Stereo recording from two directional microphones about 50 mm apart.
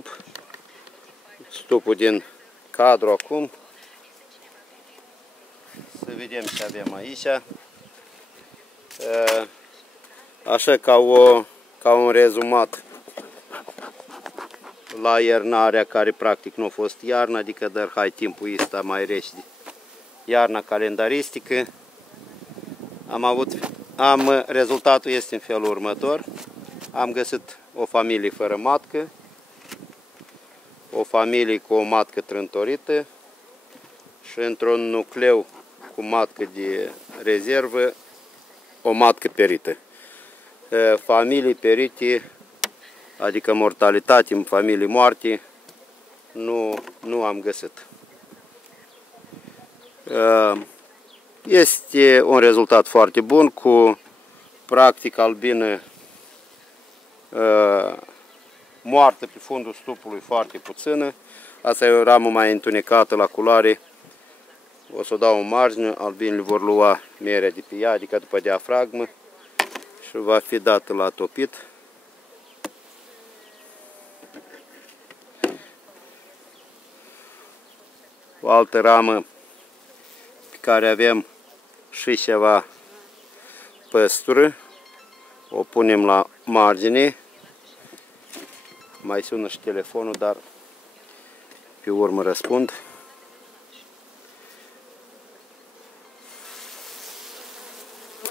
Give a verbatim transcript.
stupul din cadru acum. Să vedem ce avem aici. Așa ca, o, ca un rezumat la iernarea care practic nu a fost iarnă, adică dar hai timpul ăsta mai rece, iarna calendaristică. Am avut, am, rezultatul este în felul următor. Am găsit o familie fără matcă, o familie cu o matcă trântorită și într-un nucleu cu matcă de rezervă o matcă perită. Familii perite, adică mortalitate în familii moarte, nu, nu am găsit. Este un rezultat foarte bun cu practic albină moartă pe fundul stupului foarte puțină. Asta e o ramă mai întunecată la culoare. O să o dau în margine, albinele vor lua mierea de pe ea, adică după diafragmă, și va fi dată la topit. O altă ramă pe care avem și ceva păstură, o punem la margine. Mai sună și telefonul, dar pe urmă răspund.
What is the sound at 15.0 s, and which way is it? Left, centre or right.
Speech, centre.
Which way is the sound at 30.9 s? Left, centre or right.
Centre.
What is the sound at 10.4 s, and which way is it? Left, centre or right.
Speech, left.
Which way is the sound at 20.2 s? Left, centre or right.
Centre.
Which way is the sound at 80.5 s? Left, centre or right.
Left.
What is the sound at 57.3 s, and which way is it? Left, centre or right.
Speech, left.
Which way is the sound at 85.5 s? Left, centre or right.
Left.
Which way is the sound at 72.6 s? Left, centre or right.
Centre.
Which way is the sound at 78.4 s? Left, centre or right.
Left.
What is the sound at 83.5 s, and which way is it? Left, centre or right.
Bee, left.